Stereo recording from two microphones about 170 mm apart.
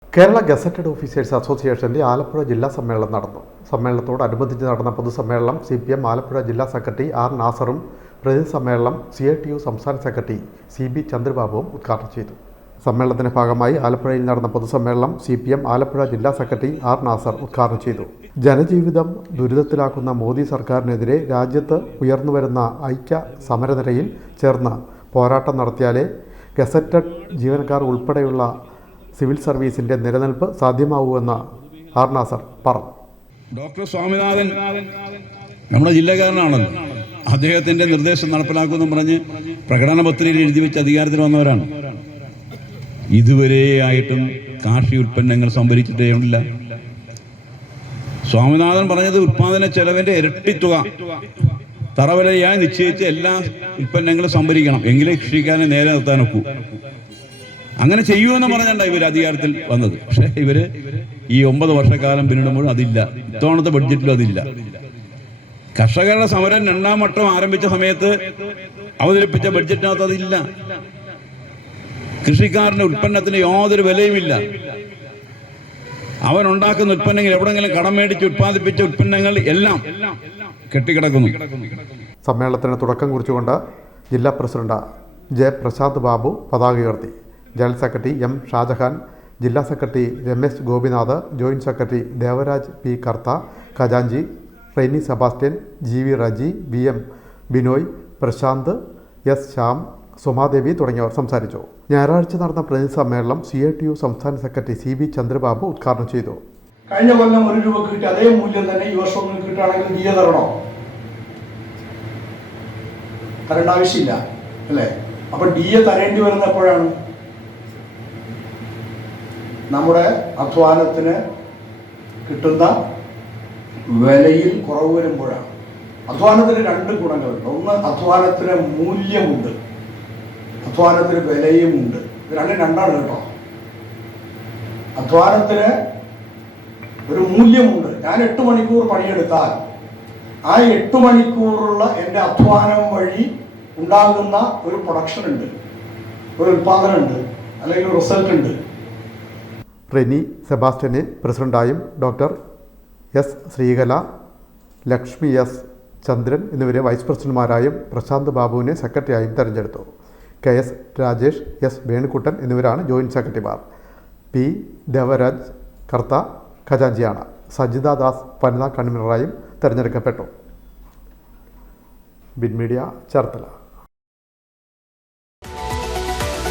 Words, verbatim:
Kerala gazetted officers അസോസിയേഷന്റെ ആലപ്പുഴ ജില്ലാ സമ്മേളനം നടന്നു. സമ്മേളനത്തോടനുബന്ധിച്ച് നടന്ന പൊതുസമ്മേളനം സി പി എം ആലപ്പുഴ ജില്ലാ സെക്രട്ടറി ആർ നാസറും പ്രതിനിധി സമ്മേളനം സി ഐ ടി യു സംസ്ഥാന സെക്രട്ടറി സി ബി ചന്ദ്രബാബുവും ഉദ്ഘാടനം ചെയ്തു. സമ്മേളനത്തിന്റെ ഭാഗമായി ആലപ്പുഴയിൽ നടന്ന പൊതുസമ്മേളനം സി പി എം ആലപ്പുഴ ജില്ലാ സെക്രട്ടറി ആർ നാസർ ഉദ്ഘാടനം ചെയ്തു. ജനജീവിതം ദുരിതത്തിലാക്കുന്ന മോദി സർക്കാരിനെതിരെ രാജ്യത്ത് ഉയർന്നുവരുന്ന ഐക്യ സമരനിരയിൽ ചേർന്ന് പോരാട്ടം നടത്തിയാലേ ഗസറ്റഡ് ജീവനക്കാർ ഉൾപ്പെടെയുള്ള സിവിൽ സർവീസിന്റെ നിലനിൽപ്പ് സാധ്യമാവുമെന്ന് ആർ നാസർ പറഞ്ഞു. ഡോക്ടർ സ്വാമിനാഥൻ നമ്മുടെ ജില്ലക്കാരനാണല്ലോ. അദ്ദേഹത്തിന്റെ നിർദ്ദേശം നടപ്പിലാക്കുമെന്ന് പറഞ്ഞ് പ്രകടന പത്രികയിൽ എഴുതി വെച്ച് അധികാരത്തിൽ വന്നവരാണ്. ഇതുവരെയായിട്ടും കാർഷിക ഉൽപ്പന്നങ്ങൾ സംഭരിച്ചിട്ടേ ഉണ്ടില്ല. സ്വാമിനാഥൻ പറഞ്ഞത് ഉൽപാദന ചെലവിന്റെ ഇരട്ടി തുക തറവിലയായി നിശ്ചയിച്ച് എല്ലാ ഉൽപ്പന്നങ്ങളും സംഭരിക്കണം, എങ്കിലേ കൃഷിക്കാരനെ നേരെ നിർത്താൻ ഒക്കൂ. അങ്ങനെ ചെയ്യുമെന്ന് പറഞ്ഞാണ് ഇവർ അധികാരത്തിൽ വന്നത്. പക്ഷേ ഇവര് ഈ ഒമ്പത് വർഷക്കാലം പിന്നിടുമ്പോഴും അതില്ല. ഇത്തവണത്തെ ബഡ്ജറ്റിലും അതില്ല. കർഷകരുടെ സമരം രണ്ടാം വട്ടം ആരംഭിച്ച സമയത്ത് അവതരിപ്പിച്ച ബഡ്ജറ്റിനകത്ത് അതില്ല. കൃഷിക്കാരന്റെ ഉൽപ്പന്നത്തിന് യാതൊരു വിലയുമില്ല. അവനുണ്ടാക്കുന്ന ഉൽപ്പന്നങ്ങൾ എവിടെങ്കിലും കടം മേടിച്ച് ഉത്പാദിപ്പിച്ച ഉൽപ്പന്നങ്ങൾ എല്ലാം കെട്ടിക്കിടക്കുന്നു. സമ്മേളനത്തിന് തുടക്കം കുറിച്ചുകൊണ്ട് ജില്ലാ പ്രസിഡന്റ് ജെ പ്രസാദ് ബാബു പതാക ഉയർത്തി. ജനറൽ സെക്രട്ടറി എം ഷാജഹാൻ, ജില്ലാ secretary Ramesh Gopinath, joint secretary Devaraj P കർത്ത, ഖജാൻജി Reny Sebastian, G V Reji, B M Binoy, Prashant, S Shyam, Sumadevi തുടങ്ങിയവർ സംസാരിച്ചു. ഞായറാഴ്ച നടന്ന പ്രതിനിധി സമ്മേളനം സി ഐ ടി യു സംസ്ഥാന സെക്രട്ടറി സി ബി ചന്ദ്രബാബു ഉദ്ഘാടനം ചെയ്തു. കഴിഞ്ഞ കൊല്ലം ഒരു രൂപ കിട്ടി അതേ മൂല്യം തന്നെ ഈ വർഷം ഒന്നും കിട്ടുകയാണെങ്കിൽ ജിയ തരണോ? തരേണ്ട ആവശ്യമില്ല അല്ലേ? അപ്പൊ ഡി എ തരേണ്ടി വരുന്ന എപ്പോഴാണ്? നമ്മുടെ അധ്വാനത്തിന് കിട്ടുന്ന വിലയിൽ കുറവ് വരുമ്പോഴാണ്. അധ്വാനത്തിന് രണ്ട് ഗുണങ്ങളുണ്ട്. ഒന്ന്, അധ്വാനത്തിന് മൂല്യമുണ്ട്, അധ്വാനത്തിന് വിലയും ഉണ്ട്. ഇത് രണ്ടും രണ്ടാണ് കേട്ടോ. അധ്വാനത്തിന് ഒരു മൂല്യമുണ്ട്. ഞാൻ എട്ട് മണിക്കൂർ പണിയെടുത്താൽ ആ എട്ട് മണിക്കൂറുള്ള എൻ്റെ അധ്വാനം വഴി ഉണ്ടാകുന്ന ഒരു പ്രൊഡക്ഷൻ ഉണ്ട്, ഒരു ഉൽപാദനം ഉണ്ട്, അല്ലെങ്കിൽ ഒരു റിസൾട്ട് ഉണ്ട്. Reni സെബാസ്റ്റ്യനെ പ്രസിഡന്റായും doctor S Sreekala, Lakshmi S ചന്ദ്രൻ എന്നിവരെ വൈസ് പ്രസിഡന്റുമാരായും പ്രശാന്ത് ബാബുവിനെ സെക്രട്ടറിയായും തെരഞ്ഞെടുത്തു. K S Rajesh, S Venukuttan എന്നിവരാണ് ജോയിന്റ് സെക്രട്ടറിമാർ. പി ദേവരാജ് കർത്ത ഖജാൻജിയാണ്. സജിത ദാസ് വനിതാ കൺവീനറായും തെരഞ്ഞെടുക്കപ്പെട്ടു. Bin media Cherthala.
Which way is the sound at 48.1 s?
35° right (ahead or behind).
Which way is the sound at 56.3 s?
50° right (ahead or behind).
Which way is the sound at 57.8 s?
35° right (ahead or behind).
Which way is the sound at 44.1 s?
45° right (ahead or behind).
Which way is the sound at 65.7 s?
35° right (ahead or behind).